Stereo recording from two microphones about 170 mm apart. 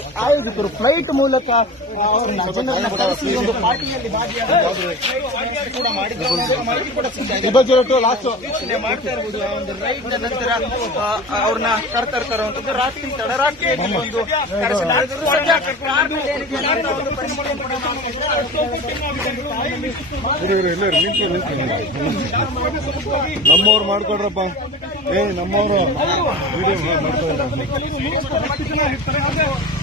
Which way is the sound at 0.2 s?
15° left (ahead or behind).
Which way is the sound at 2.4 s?
25° left (ahead or behind).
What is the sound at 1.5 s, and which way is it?
A man's voice, 45° left (ahead or behind).